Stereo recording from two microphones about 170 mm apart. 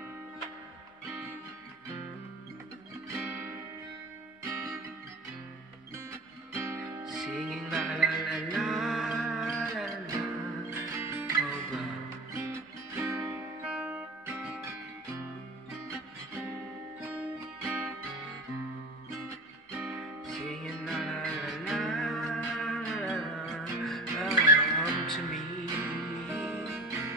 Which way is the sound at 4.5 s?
15° right (ahead or behind).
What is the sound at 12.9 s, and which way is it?
Music, 15° right (ahead or behind).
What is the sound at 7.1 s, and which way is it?
Music, centre (ahead or behind).